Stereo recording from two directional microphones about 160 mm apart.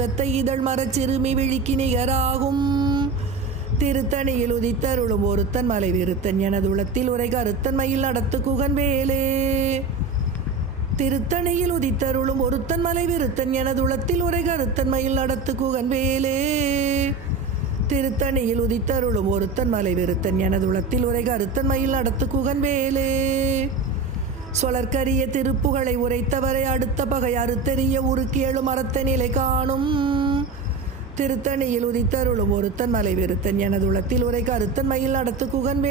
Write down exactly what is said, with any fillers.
இதழ் மரச்சிறுமி விழிக்கு நிகராகும். திருத்தணியில் உதித்தருளும் ஒருத்தன் மலை விருத்தன் எனதுளத்தில் உரை கருத்தன் மயில் நடத்து குகன் வேலே. திருத்தணியில் உதித்தருளும் ஒருத்தன் மலை விருத்தன் எனதுளத்தில் உரை கருத்தன் மயில் நடத்து குகன் வேலே. திருத்தணியில் உதித்தருளும் ஒருத்தன் மலை விருத்தன் எனதுளத்தில் உரை கருத்தன் மயில் நடத்து குகன் வேலே. சொலற்கரிய திருப்புகளை உரைத்தவரை அடுத்த பகை அறுத்தெறிய உருக்கேழு மரத்த நிலை காணும். திருத்தணியில் உதித்தருளும் ஒருத்தன் மலை விருத்தன் எனதுளத்தில் உரை கருத்தன் மயில் நடத்து குகன்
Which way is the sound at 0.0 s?
45° right (ahead or behind).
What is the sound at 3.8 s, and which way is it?
Speech, 45° right (ahead or behind).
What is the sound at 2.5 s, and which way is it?
Music, 25° right (ahead or behind).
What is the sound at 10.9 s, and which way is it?
Speech, 50° right (ahead or behind).